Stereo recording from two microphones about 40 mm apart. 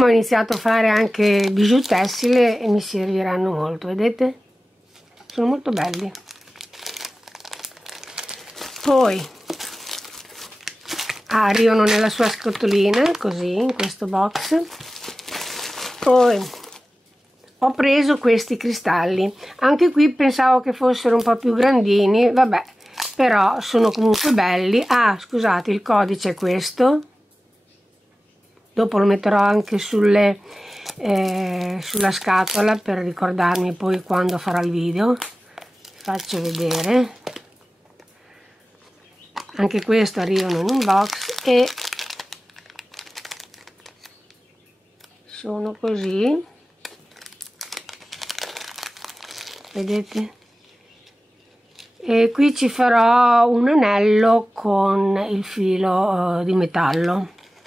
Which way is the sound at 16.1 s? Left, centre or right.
Centre.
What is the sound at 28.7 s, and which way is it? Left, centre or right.
Speech, centre.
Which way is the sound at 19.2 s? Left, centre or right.
Centre.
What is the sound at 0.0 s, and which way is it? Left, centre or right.
Speech, centre.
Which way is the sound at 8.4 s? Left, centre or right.
Centre.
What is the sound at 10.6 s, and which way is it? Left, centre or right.
Speech, centre.